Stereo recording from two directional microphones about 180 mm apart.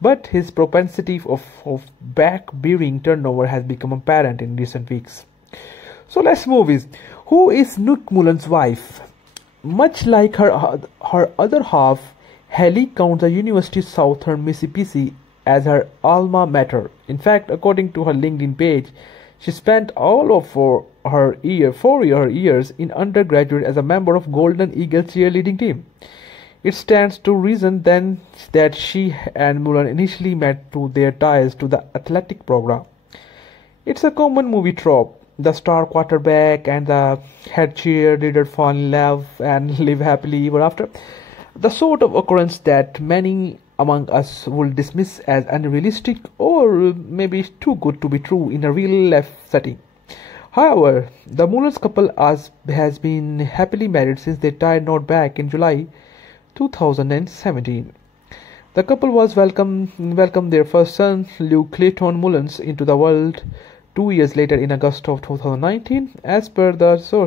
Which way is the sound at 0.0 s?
15° left (ahead or behind).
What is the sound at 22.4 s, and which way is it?
Speech, 20° left (ahead or behind).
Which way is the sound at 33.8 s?
20° left (ahead or behind).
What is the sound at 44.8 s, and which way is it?
Speech, 15° left (ahead or behind).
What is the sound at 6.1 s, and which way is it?
Speech, 15° left (ahead or behind).